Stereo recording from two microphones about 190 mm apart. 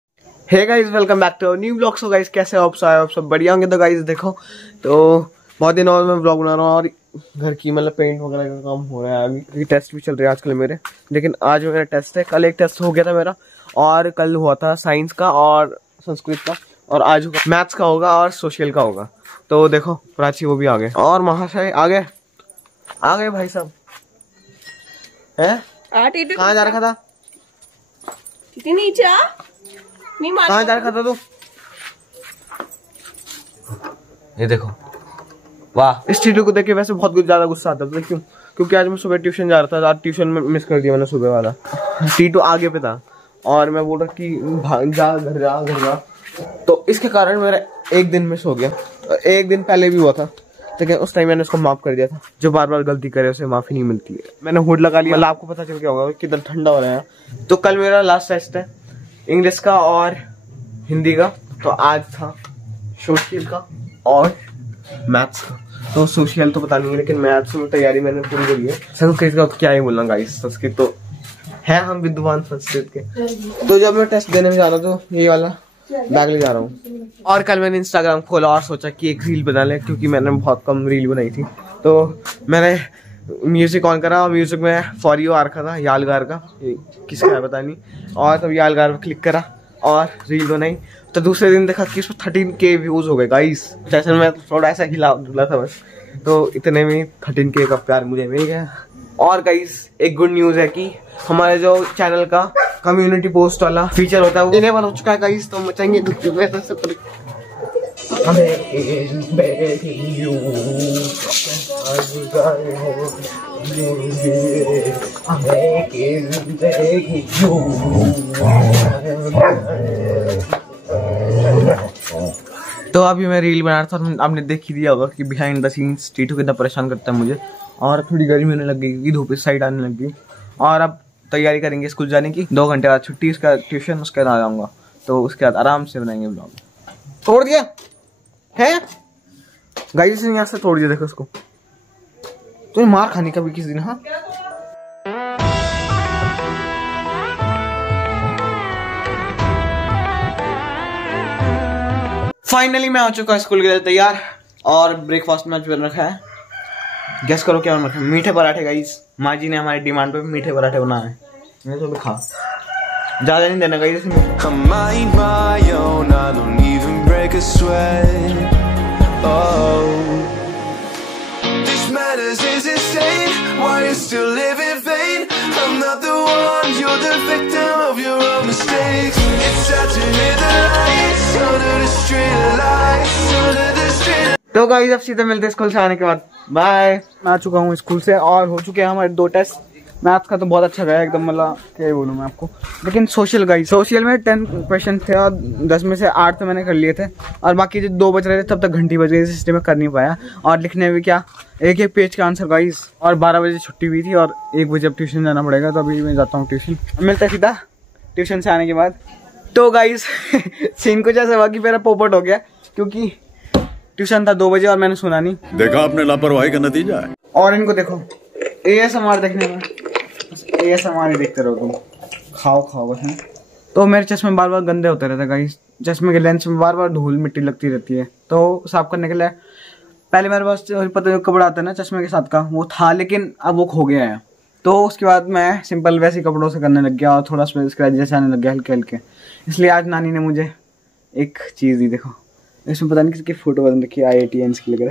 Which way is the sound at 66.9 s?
15° right (ahead or behind).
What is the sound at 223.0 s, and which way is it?
Speech, 20° left (ahead or behind).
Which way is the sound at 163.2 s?
15° left (ahead or behind).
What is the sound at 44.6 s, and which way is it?
Speech, centre (ahead or behind).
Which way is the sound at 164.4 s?
Centre (ahead or behind).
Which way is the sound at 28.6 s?
45° right (ahead or behind).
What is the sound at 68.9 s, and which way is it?
Speech, 10° right (ahead or behind).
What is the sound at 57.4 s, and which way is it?
Speech, 5° right (ahead or behind).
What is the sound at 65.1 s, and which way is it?
Speech, 20° right (ahead or behind).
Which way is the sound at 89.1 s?
Centre (ahead or behind).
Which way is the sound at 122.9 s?
5° right (ahead or behind).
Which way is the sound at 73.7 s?
15° right (ahead or behind).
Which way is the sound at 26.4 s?
25° left (ahead or behind).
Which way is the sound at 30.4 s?
15° left (ahead or behind).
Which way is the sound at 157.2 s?
5° left (ahead or behind).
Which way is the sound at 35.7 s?
5° right (ahead or behind).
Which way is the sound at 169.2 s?
Centre (ahead or behind).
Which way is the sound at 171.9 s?
Centre (ahead or behind).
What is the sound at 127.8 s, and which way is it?
A man's voice, 15° right (ahead or behind).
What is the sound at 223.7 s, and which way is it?
A man's voice, 5° right (ahead or behind).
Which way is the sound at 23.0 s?
10° left (ahead or behind).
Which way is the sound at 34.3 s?
Centre (ahead or behind).